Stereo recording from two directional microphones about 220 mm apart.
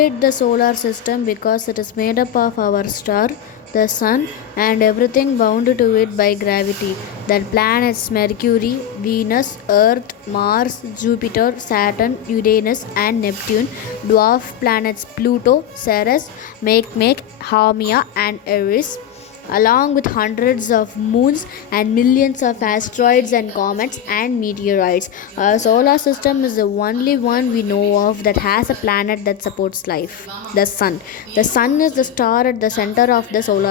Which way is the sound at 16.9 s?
45° left (ahead or behind).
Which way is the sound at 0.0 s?
35° left (ahead or behind).